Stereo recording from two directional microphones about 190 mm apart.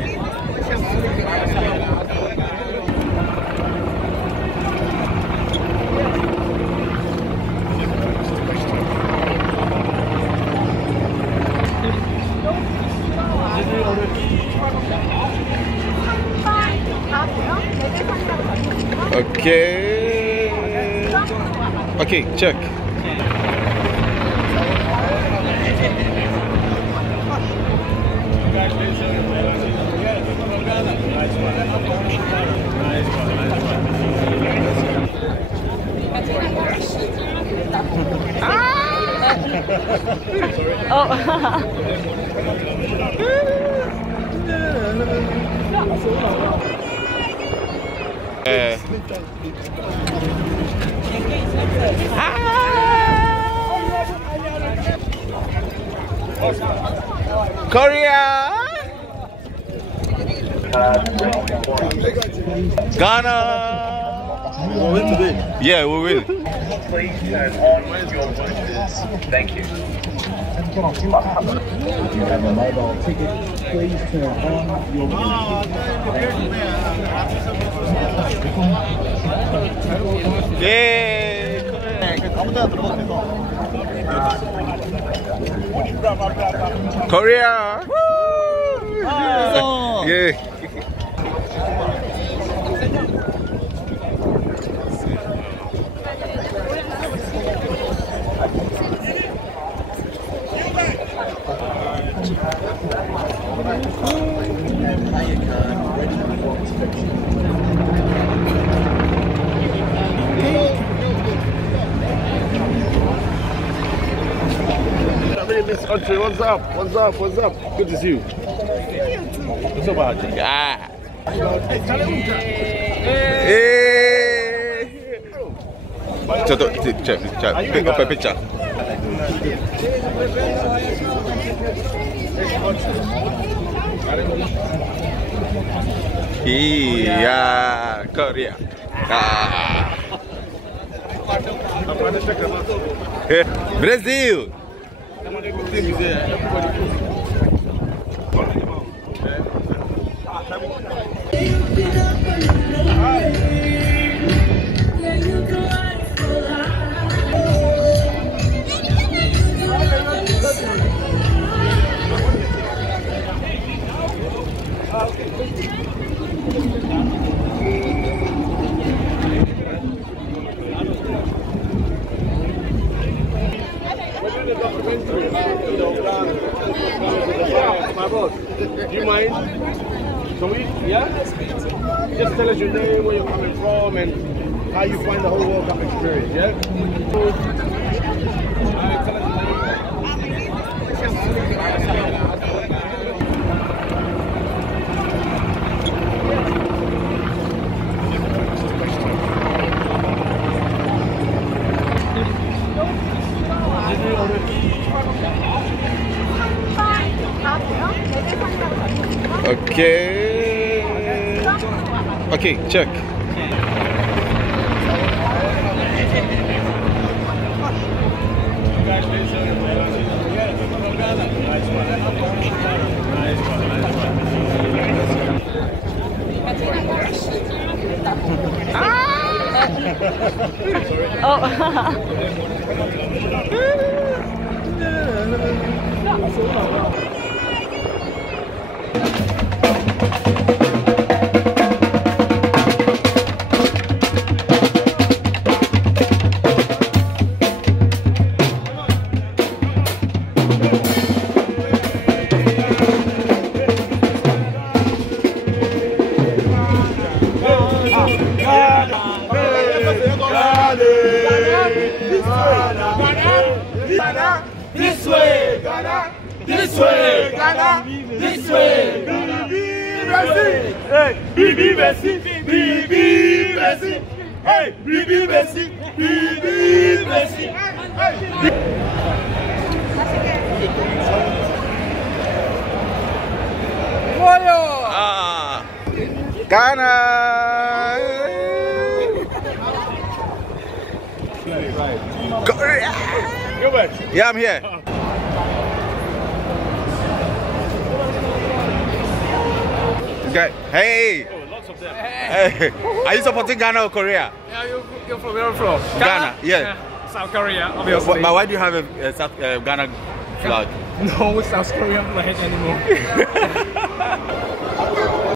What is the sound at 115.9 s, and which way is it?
Speech, centre (ahead or behind).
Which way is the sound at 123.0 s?
20° left (ahead or behind).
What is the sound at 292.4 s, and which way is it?
Vehicle, centre (ahead or behind).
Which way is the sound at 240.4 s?
5° right (ahead or behind).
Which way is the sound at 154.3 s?
20° left (ahead or behind).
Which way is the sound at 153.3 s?
45° left (ahead or behind).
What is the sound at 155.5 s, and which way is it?
Music, 10° left (ahead or behind).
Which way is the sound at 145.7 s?
45° left (ahead or behind).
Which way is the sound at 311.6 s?
25° right (ahead or behind).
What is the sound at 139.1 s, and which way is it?
Sheep, centre (ahead or behind).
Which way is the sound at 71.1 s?
25° left (ahead or behind).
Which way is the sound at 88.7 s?
Centre (ahead or behind).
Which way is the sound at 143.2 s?
5° right (ahead or behind).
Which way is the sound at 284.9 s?
5° right (ahead or behind).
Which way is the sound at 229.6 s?
50° left (ahead or behind).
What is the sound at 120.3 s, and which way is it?
Speech, centre (ahead or behind).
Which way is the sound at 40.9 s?
Centre (ahead or behind).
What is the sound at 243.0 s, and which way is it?
Music, 15° left (ahead or behind).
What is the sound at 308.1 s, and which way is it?
A man's voice, 15° right (ahead or behind).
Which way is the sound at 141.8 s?
25° left (ahead or behind).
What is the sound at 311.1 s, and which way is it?
A man's voice, 15° right (ahead or behind).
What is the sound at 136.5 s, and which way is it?
Speech, 5° left (ahead or behind).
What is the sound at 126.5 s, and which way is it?
Speech, centre (ahead or behind).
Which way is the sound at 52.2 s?
5° left (ahead or behind).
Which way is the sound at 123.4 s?
5° left (ahead or behind).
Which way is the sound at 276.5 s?
15° right (ahead or behind).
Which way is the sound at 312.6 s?
5° right (ahead or behind).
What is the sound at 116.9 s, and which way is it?
Speech, 30° right (ahead or behind).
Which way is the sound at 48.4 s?
5° right (ahead or behind).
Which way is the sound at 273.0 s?
Centre (ahead or behind).